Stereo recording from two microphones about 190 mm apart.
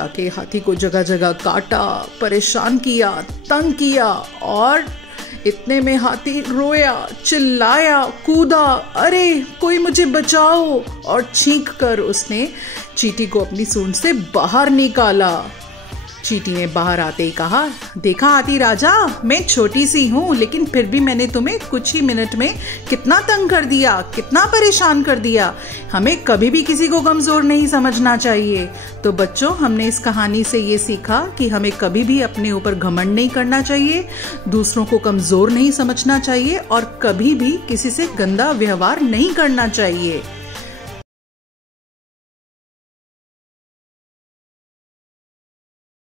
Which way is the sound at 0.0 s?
15° left (ahead or behind).